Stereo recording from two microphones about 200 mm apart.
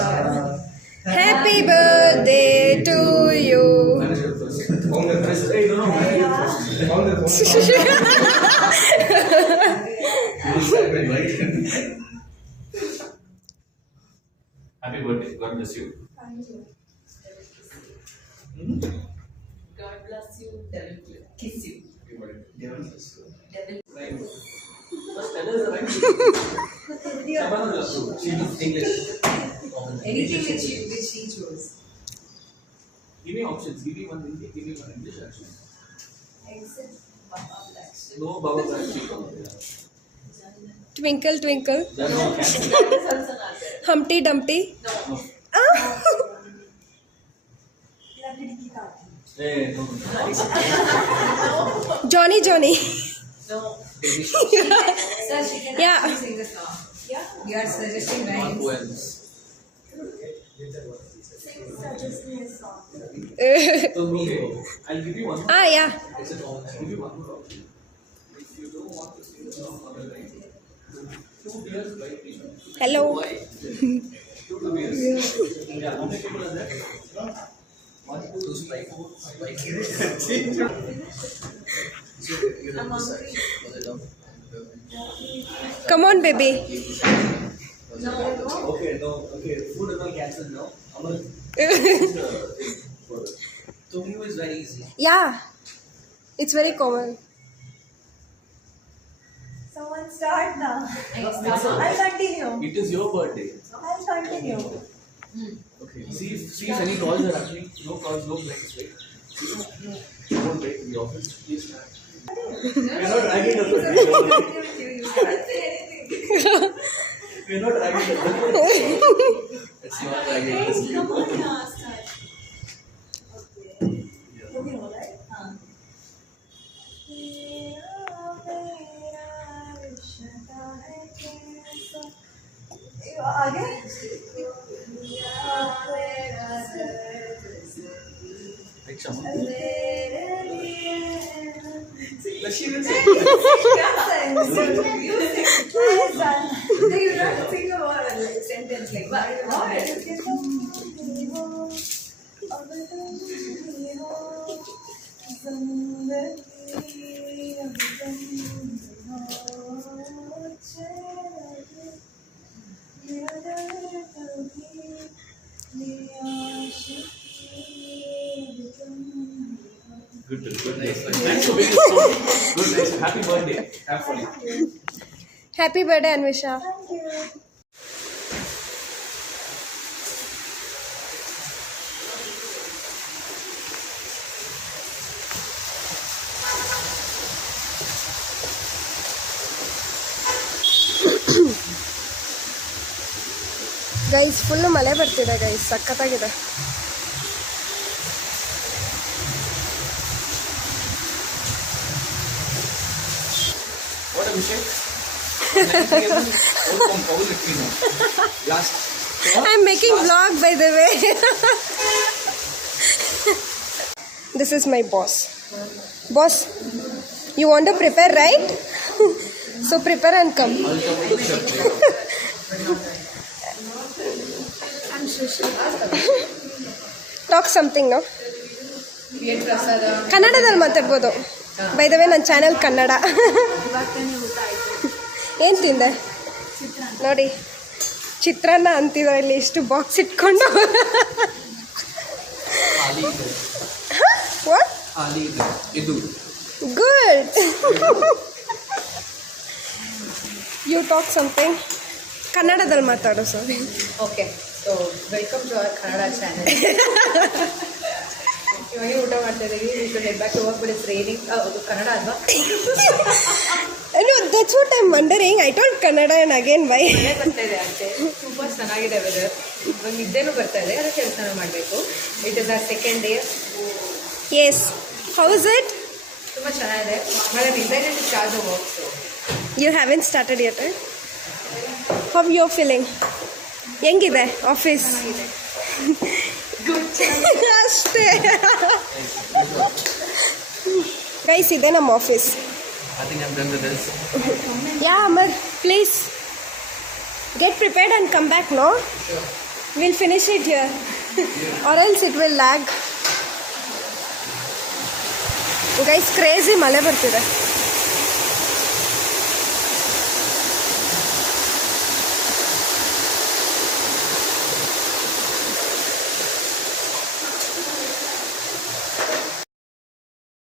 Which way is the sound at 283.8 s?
45° right (ahead or behind).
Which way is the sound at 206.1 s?
15° right (ahead or behind).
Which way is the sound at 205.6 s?
10° right (ahead or behind).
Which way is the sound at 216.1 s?
15° right (ahead or behind).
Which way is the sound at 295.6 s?
30° right (ahead or behind).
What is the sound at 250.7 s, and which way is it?
A child's voice, 25° right (ahead or behind).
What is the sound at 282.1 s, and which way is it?
Speech, 25° right (ahead or behind).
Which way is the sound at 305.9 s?
10° right (ahead or behind).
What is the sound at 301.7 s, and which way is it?
A woman's voice, 20° right (ahead or behind).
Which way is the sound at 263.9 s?
35° right (ahead or behind).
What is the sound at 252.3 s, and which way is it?
A woman's voice, 45° right (ahead or behind).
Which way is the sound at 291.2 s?
30° right (ahead or behind).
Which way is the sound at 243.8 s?
10° right (ahead or behind).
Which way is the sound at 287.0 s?
60° right (ahead or behind).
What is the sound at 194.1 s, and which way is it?
Speech, 20° right (ahead or behind).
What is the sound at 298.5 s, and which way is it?
A woman's voice, 15° right (ahead or behind).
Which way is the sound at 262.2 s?
50° right (ahead or behind).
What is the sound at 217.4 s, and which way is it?
A woman's voice, 10° right (ahead or behind).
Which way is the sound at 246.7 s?
20° right (ahead or behind).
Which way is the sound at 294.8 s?
15° right (ahead or behind).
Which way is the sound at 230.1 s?
10° right (ahead or behind).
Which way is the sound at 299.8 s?
35° right (ahead or behind).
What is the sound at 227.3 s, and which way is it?
A woman's voice, 10° right (ahead or behind).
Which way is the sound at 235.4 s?
20° right (ahead or behind).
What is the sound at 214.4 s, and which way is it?
A woman's voice, 10° right (ahead or behind).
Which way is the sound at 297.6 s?
40° right (ahead or behind).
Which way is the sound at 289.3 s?
25° right (ahead or behind).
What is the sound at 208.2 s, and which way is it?
A woman's voice, 50° right (ahead or behind).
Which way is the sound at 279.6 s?
45° right (ahead or behind).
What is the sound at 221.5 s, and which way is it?
A woman's voice, 15° right (ahead or behind).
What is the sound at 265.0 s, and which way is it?
A woman's voice, 40° right (ahead or behind).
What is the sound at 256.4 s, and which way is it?
A woman's voice, 40° right (ahead or behind).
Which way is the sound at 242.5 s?
15° right (ahead or behind).